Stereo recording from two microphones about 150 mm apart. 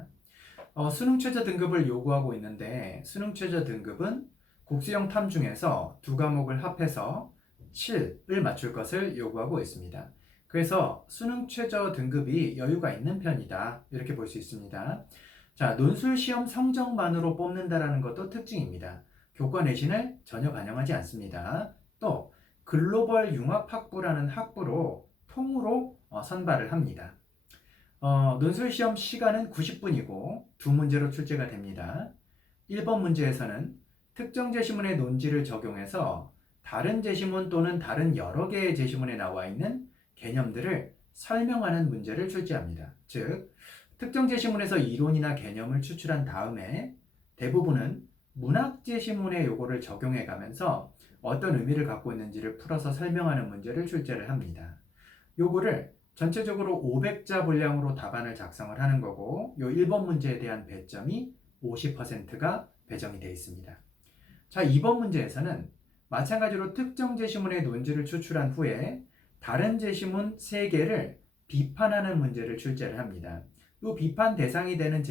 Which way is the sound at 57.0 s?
15° left (ahead or behind).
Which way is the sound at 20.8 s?
15° left (ahead or behind).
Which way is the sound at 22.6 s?
15° left (ahead or behind).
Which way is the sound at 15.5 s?
15° left (ahead or behind).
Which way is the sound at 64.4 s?
15° left (ahead or behind).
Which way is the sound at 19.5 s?
15° left (ahead or behind).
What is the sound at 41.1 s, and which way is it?
Speech, 15° left (ahead or behind).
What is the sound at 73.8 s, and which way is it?
Speech, 15° left (ahead or behind).